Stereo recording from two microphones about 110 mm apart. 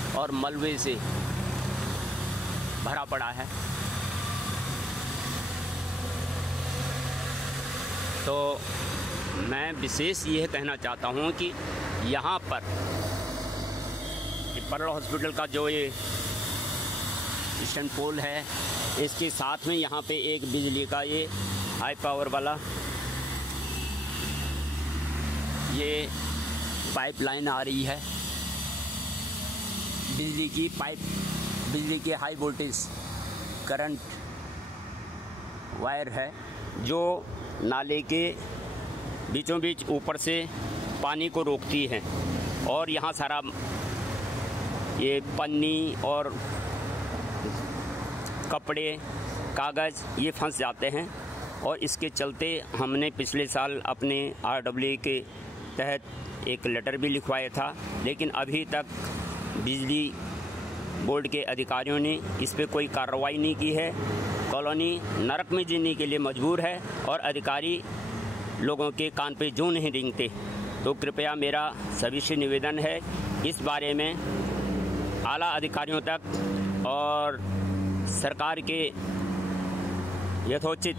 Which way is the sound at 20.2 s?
40° left (ahead or behind).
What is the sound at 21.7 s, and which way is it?
Speech, 15° left (ahead or behind).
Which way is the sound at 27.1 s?
40° left (ahead or behind).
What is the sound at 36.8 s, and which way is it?
Speech, 20° left (ahead or behind).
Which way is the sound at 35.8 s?
30° right (ahead or behind).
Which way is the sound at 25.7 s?
10° right (ahead or behind).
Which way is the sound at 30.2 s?
30° right (ahead or behind).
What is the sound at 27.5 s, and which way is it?
Speech, 20° left (ahead or behind).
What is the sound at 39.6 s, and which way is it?
Speech, 10° left (ahead or behind).